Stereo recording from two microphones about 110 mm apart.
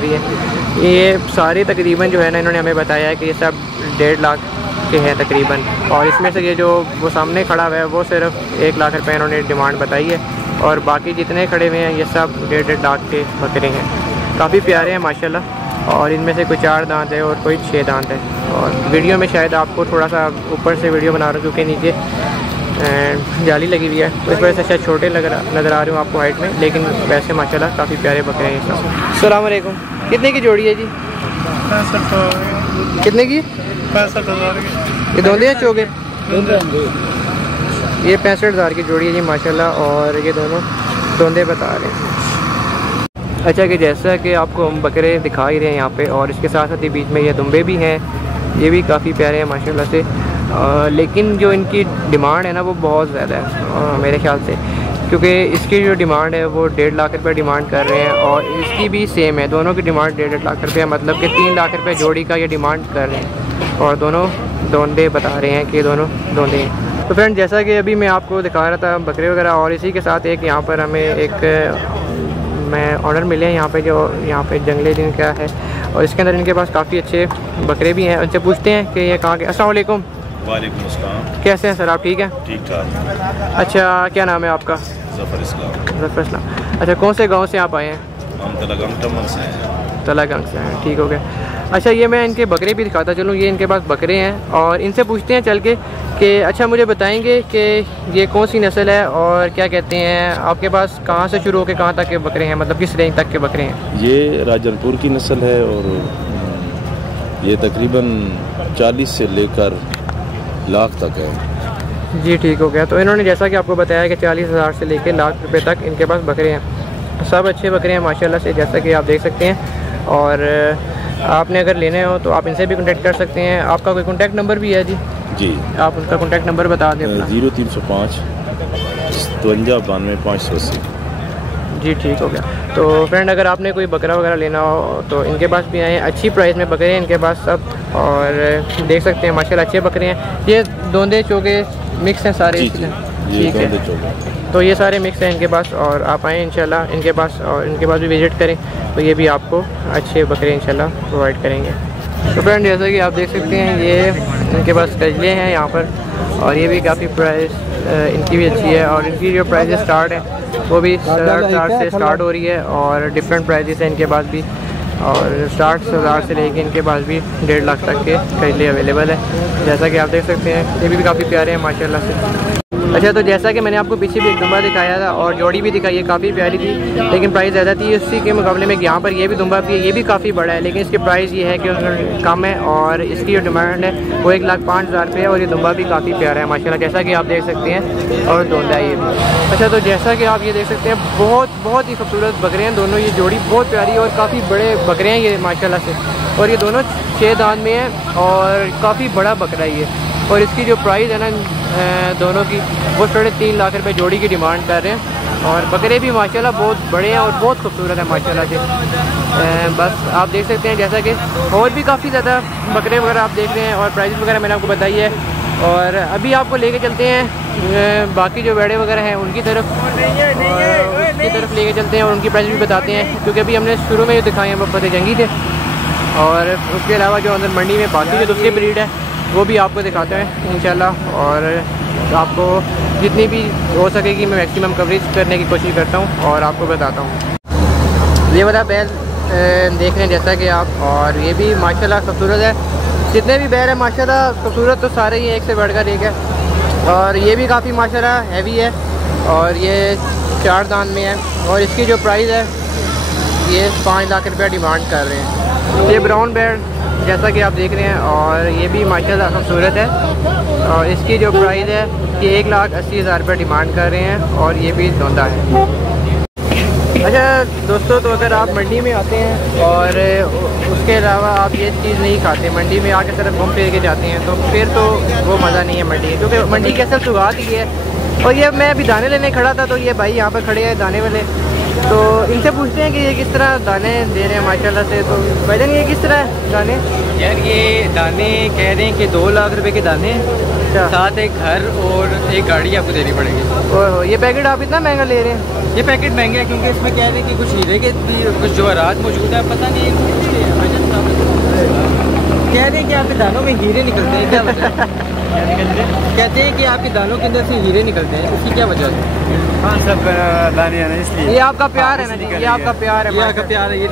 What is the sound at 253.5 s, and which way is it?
Speech, 5° right (ahead or behind).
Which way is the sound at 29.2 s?
Centre (ahead or behind).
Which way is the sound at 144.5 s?
Centre (ahead or behind).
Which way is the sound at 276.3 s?
15° right (ahead or behind).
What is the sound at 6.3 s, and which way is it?
Speech, 5° right (ahead or behind).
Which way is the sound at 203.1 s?
Centre (ahead or behind).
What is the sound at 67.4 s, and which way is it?
Speech, centre (ahead or behind).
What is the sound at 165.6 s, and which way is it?
Speech, centre (ahead or behind).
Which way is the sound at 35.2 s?
Centre (ahead or behind).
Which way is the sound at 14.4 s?
Centre (ahead or behind).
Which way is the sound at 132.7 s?
5° right (ahead or behind).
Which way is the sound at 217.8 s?
Centre (ahead or behind).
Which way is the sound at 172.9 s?
Centre (ahead or behind).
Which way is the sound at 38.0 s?
Centre (ahead or behind).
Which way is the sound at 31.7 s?
20° right (ahead or behind).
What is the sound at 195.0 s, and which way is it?
Speech, 5° left (ahead or behind).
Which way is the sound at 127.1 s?
30° right (ahead or behind).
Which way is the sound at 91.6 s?
Centre (ahead or behind).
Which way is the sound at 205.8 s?
Centre (ahead or behind).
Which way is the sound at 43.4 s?
5° right (ahead or behind).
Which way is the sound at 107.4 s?
45° right (ahead or behind).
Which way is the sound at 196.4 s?
Centre (ahead or behind).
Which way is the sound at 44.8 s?
5° right (ahead or behind).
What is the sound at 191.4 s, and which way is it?
Speech, 5° right (ahead or behind).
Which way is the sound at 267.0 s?
5° right (ahead or behind).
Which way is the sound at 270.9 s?
10° right (ahead or behind).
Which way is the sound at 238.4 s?
10° right (ahead or behind).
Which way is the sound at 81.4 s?
5° right (ahead or behind).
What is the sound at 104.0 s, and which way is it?
Speech, 45° right (ahead or behind).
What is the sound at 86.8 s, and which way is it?
Speech, centre (ahead or behind).